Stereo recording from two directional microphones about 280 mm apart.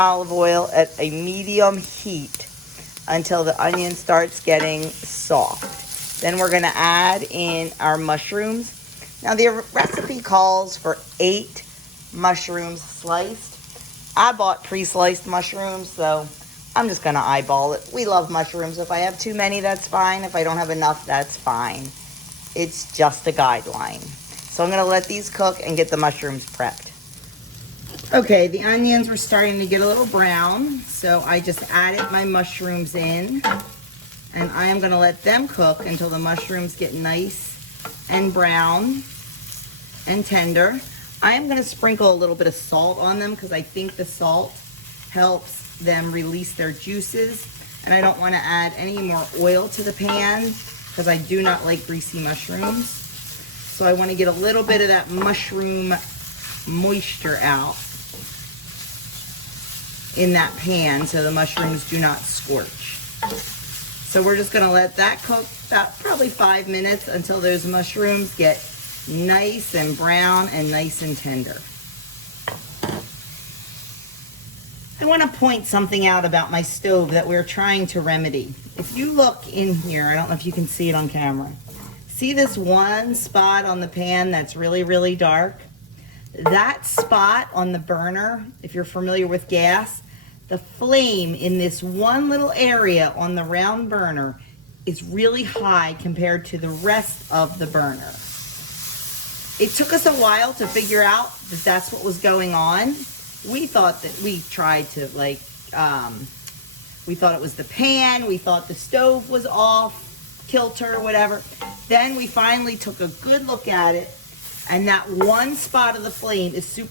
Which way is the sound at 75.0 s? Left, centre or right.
Left.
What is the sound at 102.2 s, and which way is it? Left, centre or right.
Speech, left.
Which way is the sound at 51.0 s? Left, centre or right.
Left.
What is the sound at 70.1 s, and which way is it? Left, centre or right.
Speech, left.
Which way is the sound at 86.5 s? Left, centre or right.
Left.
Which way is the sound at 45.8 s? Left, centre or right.
Left.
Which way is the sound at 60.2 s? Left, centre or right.
Left.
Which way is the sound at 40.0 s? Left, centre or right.
Left.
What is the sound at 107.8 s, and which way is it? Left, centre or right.
Speech, left.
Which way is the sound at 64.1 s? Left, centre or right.
Left.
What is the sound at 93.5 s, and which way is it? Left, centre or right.
Speech, left.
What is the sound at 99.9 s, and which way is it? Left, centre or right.
Speech, left.